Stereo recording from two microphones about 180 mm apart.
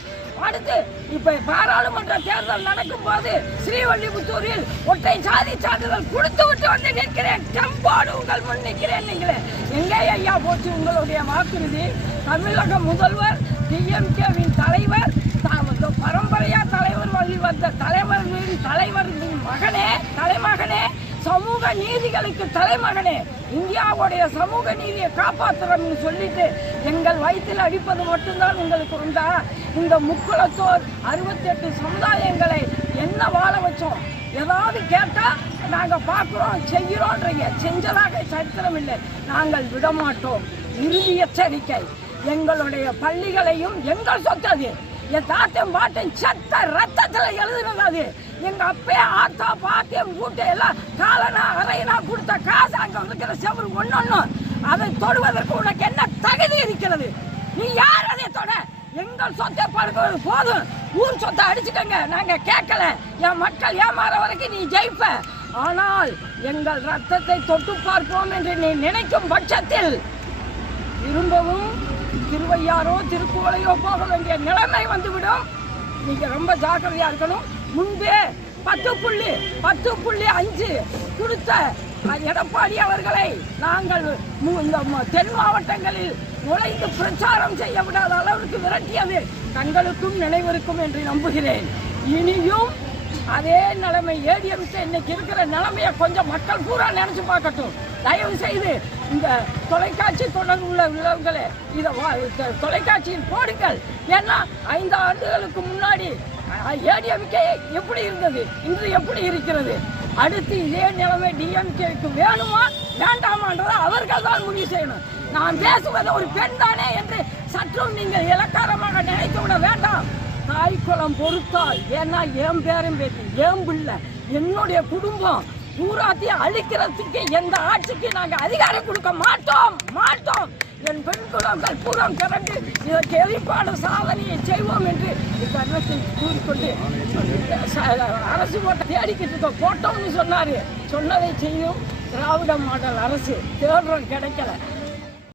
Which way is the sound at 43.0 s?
5° left (ahead or behind).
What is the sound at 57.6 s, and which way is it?
Speech, 10° left (ahead or behind).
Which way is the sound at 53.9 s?
10° left (ahead or behind).